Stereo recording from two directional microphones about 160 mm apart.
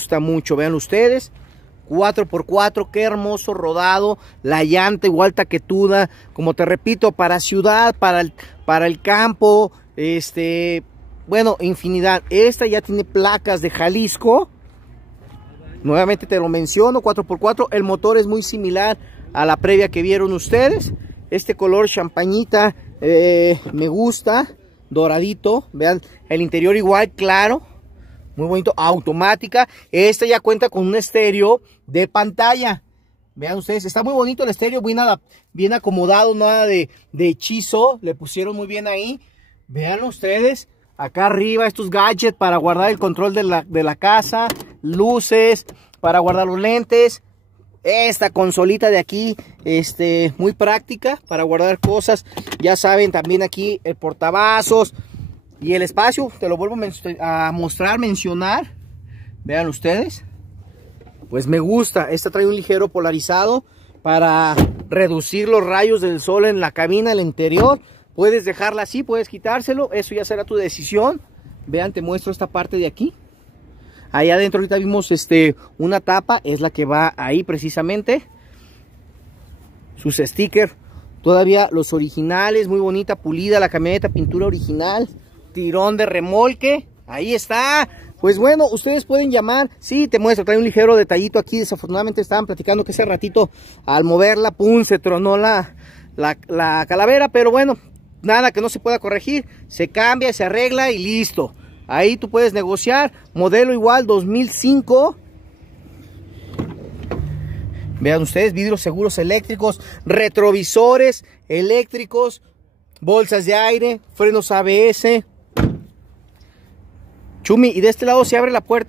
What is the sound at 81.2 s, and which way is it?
Speech, 30° left (ahead or behind).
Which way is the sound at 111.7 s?
40° right (ahead or behind).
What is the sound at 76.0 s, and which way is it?
Speech, 15° left (ahead or behind).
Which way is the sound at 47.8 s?
20° right (ahead or behind).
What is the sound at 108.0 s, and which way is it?
Speech, centre (ahead or behind).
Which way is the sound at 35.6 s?
55° left (ahead or behind).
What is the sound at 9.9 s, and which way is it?
A man's voice, 5° left (ahead or behind).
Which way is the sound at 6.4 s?
10° right (ahead or behind).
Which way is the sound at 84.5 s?
30° left (ahead or behind).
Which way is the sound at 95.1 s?
15° left (ahead or behind).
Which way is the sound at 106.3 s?
35° right (ahead or behind).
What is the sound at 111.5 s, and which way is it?
Speech, 20° right (ahead or behind).